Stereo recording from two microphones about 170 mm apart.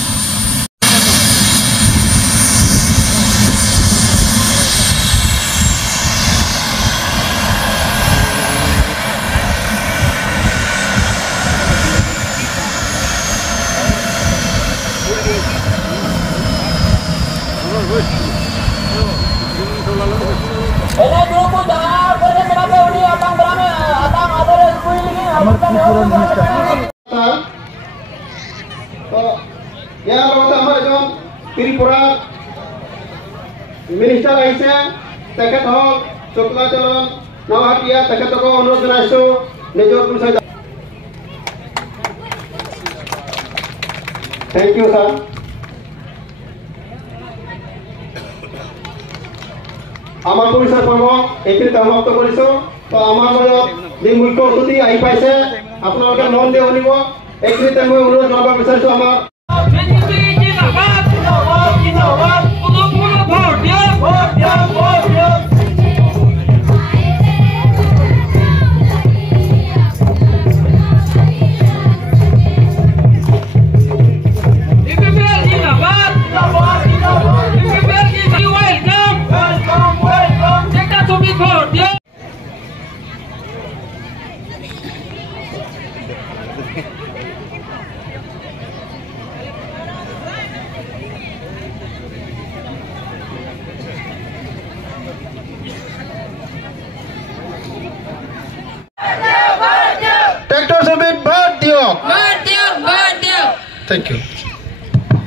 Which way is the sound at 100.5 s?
20° right (ahead or behind).